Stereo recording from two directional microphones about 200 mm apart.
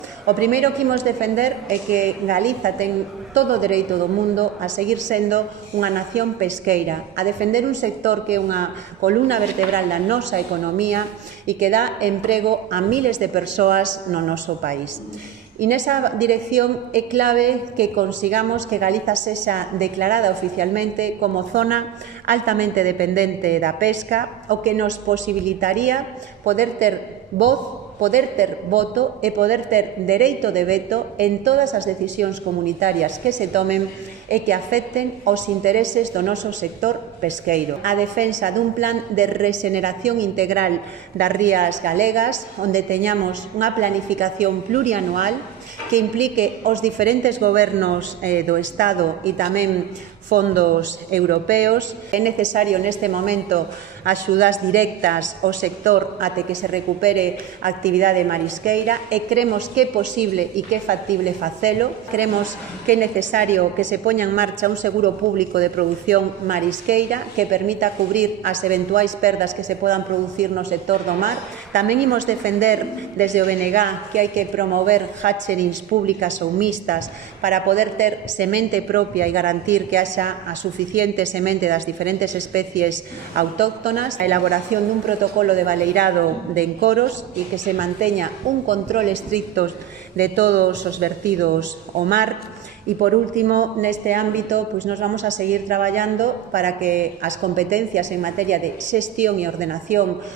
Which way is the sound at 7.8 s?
35° right (ahead or behind).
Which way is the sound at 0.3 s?
40° right (ahead or behind).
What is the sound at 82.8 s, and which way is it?
A woman's voice, 45° right (ahead or behind).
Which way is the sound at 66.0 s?
40° right (ahead or behind).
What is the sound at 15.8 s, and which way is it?
A woman's voice, 65° right (ahead or behind).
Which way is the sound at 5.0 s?
40° right (ahead or behind).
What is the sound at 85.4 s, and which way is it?
A woman's voice, 40° right (ahead or behind).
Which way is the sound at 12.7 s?
40° right (ahead or behind).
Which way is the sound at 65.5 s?
55° right (ahead or behind).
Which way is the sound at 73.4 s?
40° right (ahead or behind).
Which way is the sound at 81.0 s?
45° right (ahead or behind).